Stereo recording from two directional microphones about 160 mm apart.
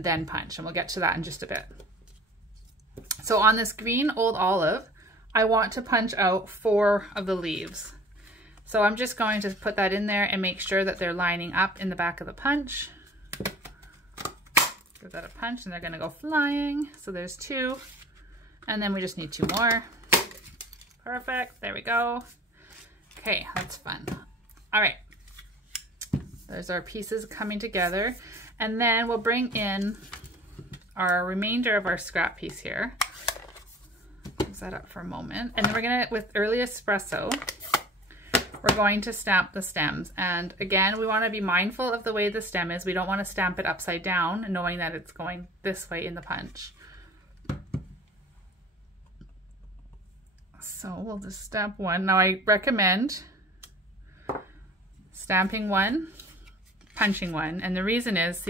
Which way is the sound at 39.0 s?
15° right (ahead or behind).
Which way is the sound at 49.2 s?
Centre (ahead or behind).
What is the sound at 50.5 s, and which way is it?
A woman's voice, 15° right (ahead or behind).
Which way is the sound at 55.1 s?
15° right (ahead or behind).